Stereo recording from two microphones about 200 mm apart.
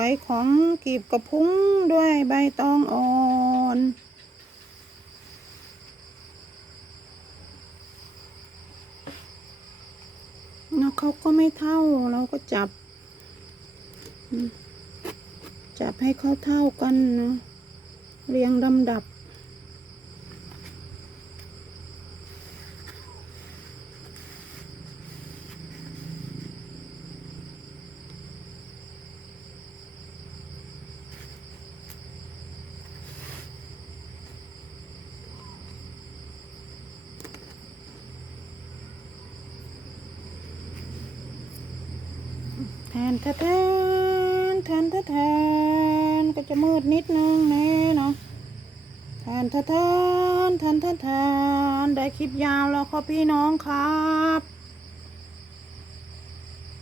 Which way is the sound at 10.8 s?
10° right (ahead or behind).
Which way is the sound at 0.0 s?
15° right (ahead or behind).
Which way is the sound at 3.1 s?
35° right (ahead or behind).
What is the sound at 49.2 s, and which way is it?
Child singing, 15° right (ahead or behind).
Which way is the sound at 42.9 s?
5° right (ahead or behind).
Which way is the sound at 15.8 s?
20° right (ahead or behind).